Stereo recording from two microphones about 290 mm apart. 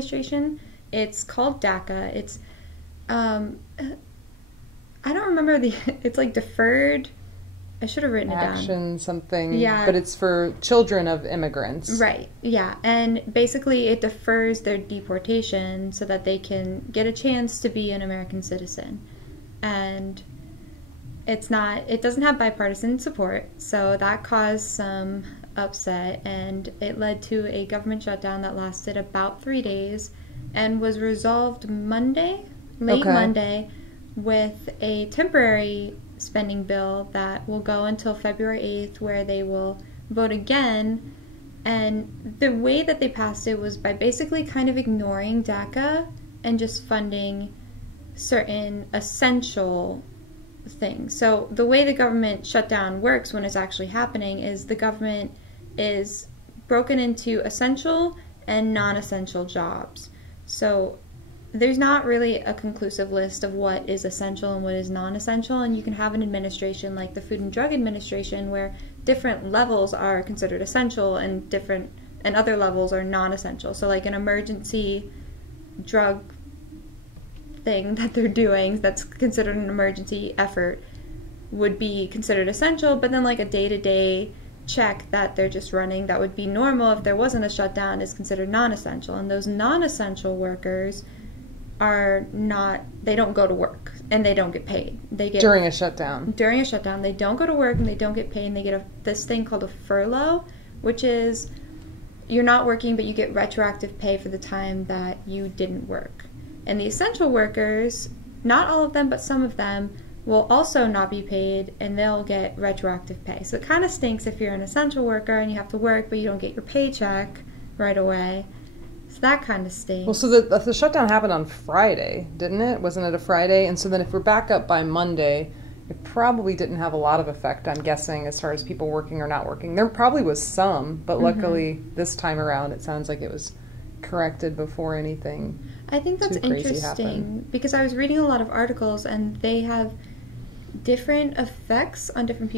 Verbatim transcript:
administration. It's called DACA. It's, um, I don't remember the, it's like deferred, I should have written it down. Action something. Yeah. But it's for children of immigrants. Right. Yeah. And basically it defers their deportation so that they can get a chance to be an American citizen. And it's not, it doesn't have bipartisan support. So that caused some upset, and it led to a government shutdown that lasted about three days and was resolved Monday, late okay. Monday, with a temporary spending bill that will go until February eighth, where they will vote again. And the way that they passed it was by basically kind of ignoring DACA and just funding certain essential things. So the way the government shutdown works when it's actually happening is the government is broken into essential and non-essential jobs. So there's not really a conclusive list of what is essential and what is non-essential, and you can have an administration like the Food and Drug Administration where different levels are considered essential and different and other levels are non-essential. So like an emergency drug thing that they're doing that's considered an emergency effort would be considered essential, but then like a day-to-day check that they're just running that would be normal if there wasn't a shutdown is considered non-essential. And those non-essential workers are not, they don't go to work and they don't get paid. They get during a shutdown. During a shutdown, they don't go to work and they don't get paid, and they get a, this thing called a furlough, which is you're not working but you get retroactive pay for the time that you didn't work. And the essential workers, not all of them but some of them, will also not be paid, and they'll get retroactive pay. So it kind of stinks if you're an essential worker and you have to work but you don't get your paycheck right away. So that kind of stinks. Well, so the, the shutdown happened on Friday, didn't it? Wasn't it a Friday? And so then if we're back up by Monday, it probably didn't have a lot of effect, I'm guessing, as far as people working or not working. There probably was some, but luckily mm-hmm. this time around it sounds like it was corrected before anything I think that's interesting happened. Because I was reading a lot of articles and they have different effects on different people.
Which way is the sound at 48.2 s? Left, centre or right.
Left.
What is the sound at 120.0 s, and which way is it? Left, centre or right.
A woman's voice, centre.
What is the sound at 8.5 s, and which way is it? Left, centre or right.
A woman's voice, centre.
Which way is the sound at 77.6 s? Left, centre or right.
Left.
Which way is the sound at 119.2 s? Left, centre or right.
Left.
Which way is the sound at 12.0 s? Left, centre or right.
Left.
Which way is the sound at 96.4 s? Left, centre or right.
Left.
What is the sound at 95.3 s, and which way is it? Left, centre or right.
A woman's voice, centre.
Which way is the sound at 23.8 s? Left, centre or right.
Left.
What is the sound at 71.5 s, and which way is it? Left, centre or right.
A woman's voice, left.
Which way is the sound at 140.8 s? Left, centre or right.
Left.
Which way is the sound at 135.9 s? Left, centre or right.
Left.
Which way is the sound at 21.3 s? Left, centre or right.
Left.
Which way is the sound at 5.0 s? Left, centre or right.
Left.